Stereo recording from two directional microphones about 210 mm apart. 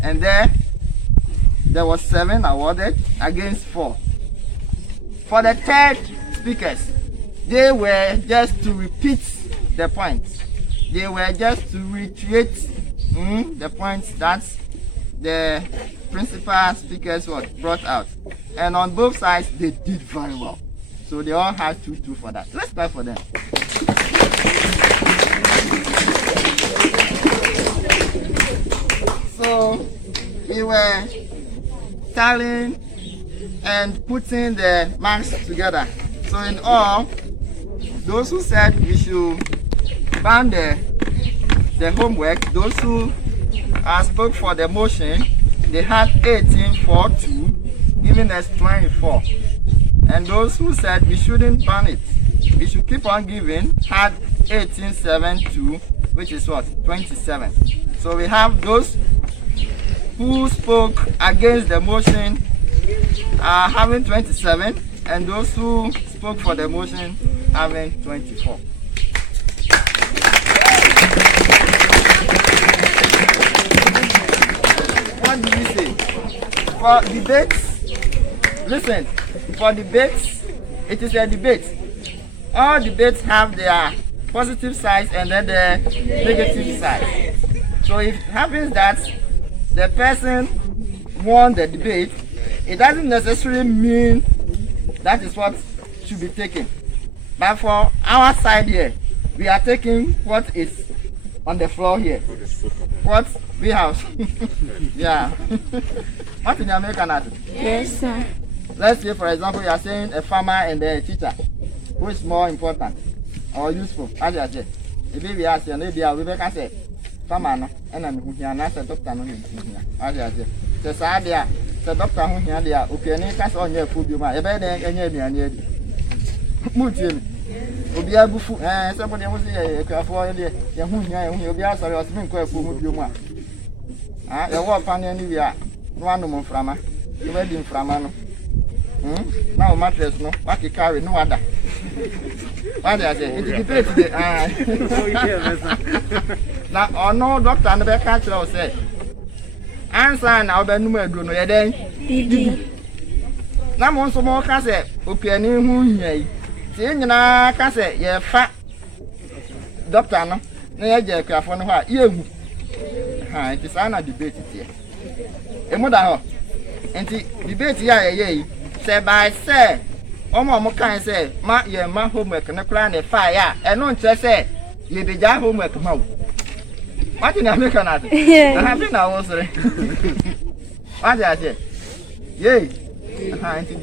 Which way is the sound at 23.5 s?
45° left (ahead or behind).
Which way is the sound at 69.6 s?
50° left (ahead or behind).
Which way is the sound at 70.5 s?
50° left (ahead or behind).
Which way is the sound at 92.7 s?
Centre (ahead or behind).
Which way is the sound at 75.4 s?
40° left (ahead or behind).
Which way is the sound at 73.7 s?
50° left (ahead or behind).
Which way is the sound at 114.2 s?
10° right (ahead or behind).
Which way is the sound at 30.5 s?
15° left (ahead or behind).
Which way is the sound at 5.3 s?
5° right (ahead or behind).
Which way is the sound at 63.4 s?
Centre (ahead or behind).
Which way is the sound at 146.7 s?
5° right (ahead or behind).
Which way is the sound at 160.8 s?
Centre (ahead or behind).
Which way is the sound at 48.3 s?
Centre (ahead or behind).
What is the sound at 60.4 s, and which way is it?
Speech, centre (ahead or behind).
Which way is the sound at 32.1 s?
Centre (ahead or behind).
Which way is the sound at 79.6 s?
Centre (ahead or behind).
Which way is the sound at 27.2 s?
40° right (ahead or behind).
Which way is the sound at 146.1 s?
15° left (ahead or behind).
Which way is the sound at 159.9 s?
Centre (ahead or behind).